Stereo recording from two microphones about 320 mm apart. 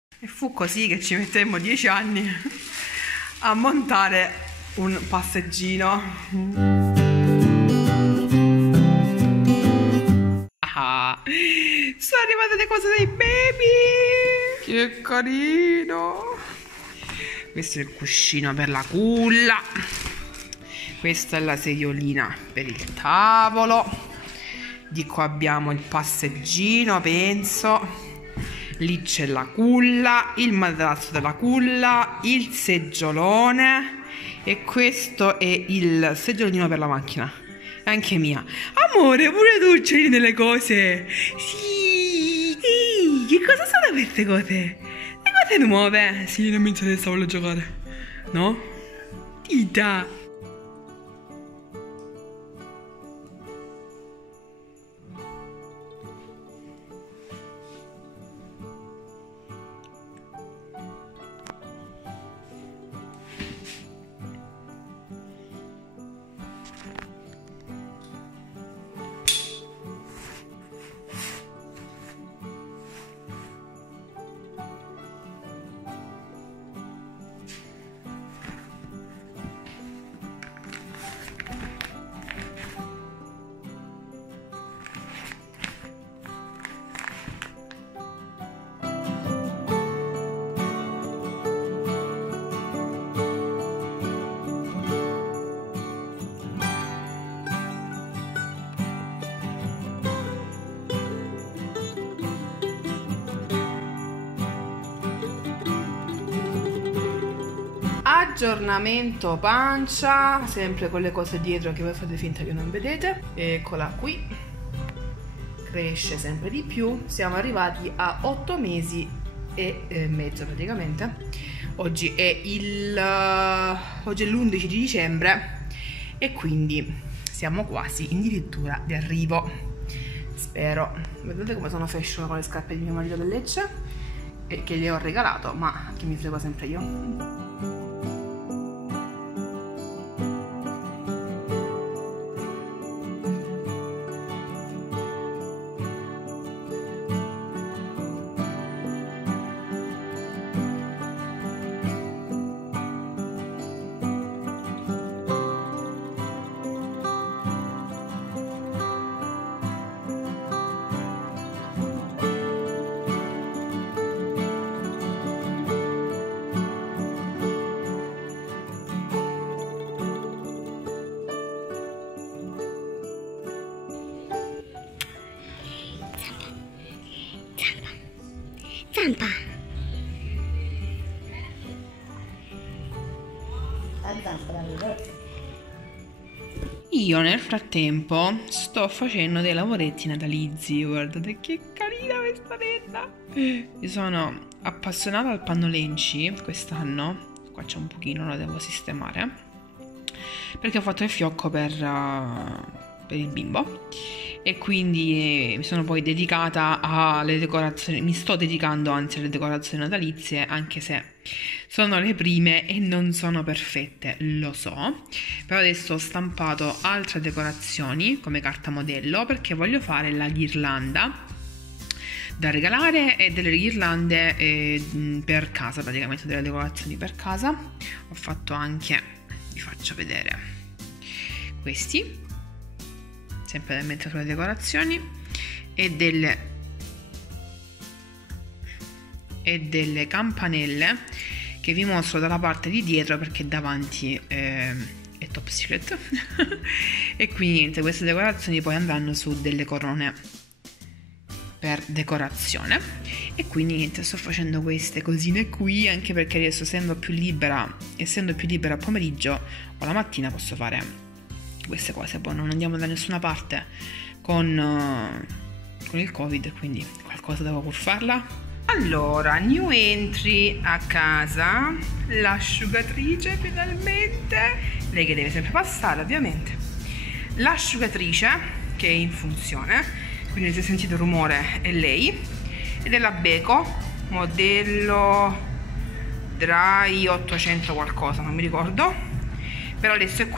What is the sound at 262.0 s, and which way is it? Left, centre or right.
Speech, centre.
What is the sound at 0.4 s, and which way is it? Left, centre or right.
Speech, centre.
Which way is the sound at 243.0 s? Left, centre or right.
Centre.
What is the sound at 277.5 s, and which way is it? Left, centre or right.
Speech, centre.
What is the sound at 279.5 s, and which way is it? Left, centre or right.
Speech, centre.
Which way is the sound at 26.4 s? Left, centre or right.
Centre.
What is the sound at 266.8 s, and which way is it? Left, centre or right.
Speech, centre.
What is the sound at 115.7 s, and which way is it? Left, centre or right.
Speech, centre.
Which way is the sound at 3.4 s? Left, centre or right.
Centre.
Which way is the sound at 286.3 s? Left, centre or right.
Centre.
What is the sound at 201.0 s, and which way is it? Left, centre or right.
Speech, centre.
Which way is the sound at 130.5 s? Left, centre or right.
Centre.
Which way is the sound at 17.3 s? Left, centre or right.
Centre.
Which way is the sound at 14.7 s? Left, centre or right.
Centre.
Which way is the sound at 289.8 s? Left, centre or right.
Centre.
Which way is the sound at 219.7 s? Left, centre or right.
Left.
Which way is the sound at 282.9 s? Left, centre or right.
Centre.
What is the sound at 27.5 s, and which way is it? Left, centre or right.
A woman's voice, centre.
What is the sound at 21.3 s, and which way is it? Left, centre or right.
Speech, centre.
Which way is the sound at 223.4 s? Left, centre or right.
Centre.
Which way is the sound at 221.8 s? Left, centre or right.
Centre.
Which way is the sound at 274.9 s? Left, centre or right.
Centre.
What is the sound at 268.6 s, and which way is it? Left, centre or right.
Speech, centre.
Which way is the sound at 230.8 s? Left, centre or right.
Centre.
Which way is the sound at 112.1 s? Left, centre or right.
Centre.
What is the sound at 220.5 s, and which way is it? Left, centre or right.
Speech, centre.